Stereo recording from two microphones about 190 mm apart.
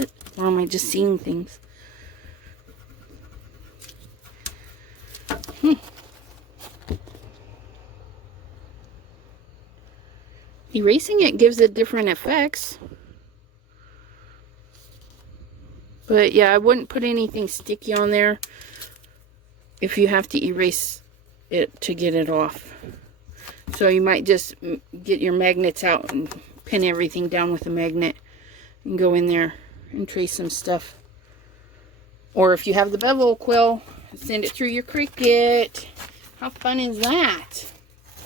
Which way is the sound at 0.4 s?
45° right (ahead or behind).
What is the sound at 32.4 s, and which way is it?
Speech, 15° right (ahead or behind).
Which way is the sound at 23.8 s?
40° right (ahead or behind).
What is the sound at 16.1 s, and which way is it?
Speech, 50° right (ahead or behind).